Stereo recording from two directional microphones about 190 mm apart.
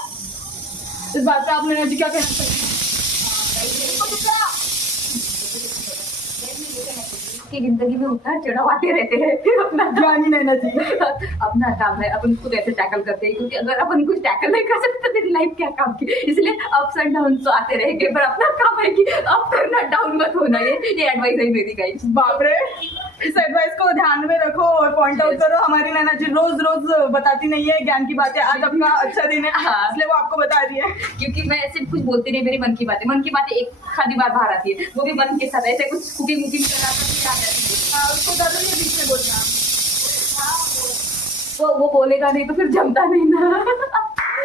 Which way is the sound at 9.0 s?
5° left (ahead or behind).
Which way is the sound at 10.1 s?
20° left (ahead or behind).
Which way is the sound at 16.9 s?
Centre (ahead or behind).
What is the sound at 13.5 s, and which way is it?
A woman's voice, centre (ahead or behind).